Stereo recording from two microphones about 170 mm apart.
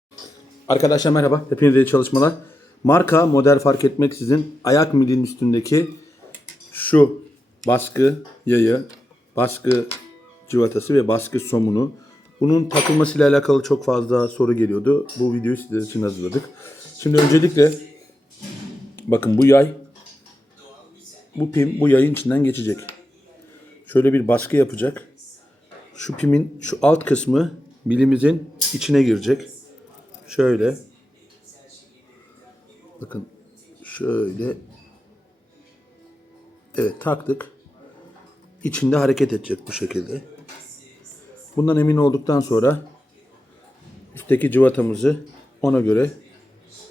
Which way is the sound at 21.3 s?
15° left (ahead or behind).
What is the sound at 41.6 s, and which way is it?
Speech, 15° left (ahead or behind).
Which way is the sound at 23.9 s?
10° left (ahead or behind).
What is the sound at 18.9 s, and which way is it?
A man's voice, 15° left (ahead or behind).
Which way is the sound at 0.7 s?
20° left (ahead or behind).